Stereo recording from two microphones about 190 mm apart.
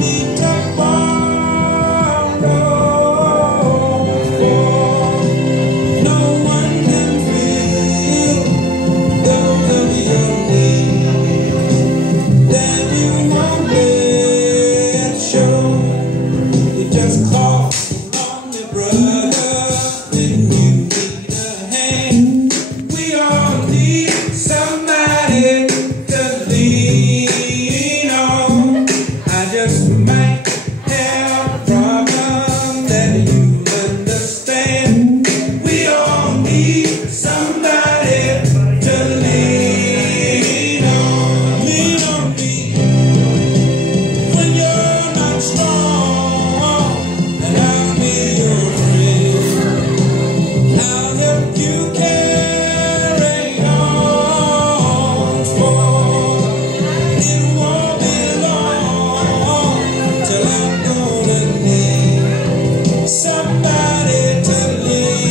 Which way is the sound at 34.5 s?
55° right (ahead or behind).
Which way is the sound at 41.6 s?
55° right (ahead or behind).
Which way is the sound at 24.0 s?
55° right (ahead or behind).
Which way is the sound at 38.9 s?
55° right (ahead or behind).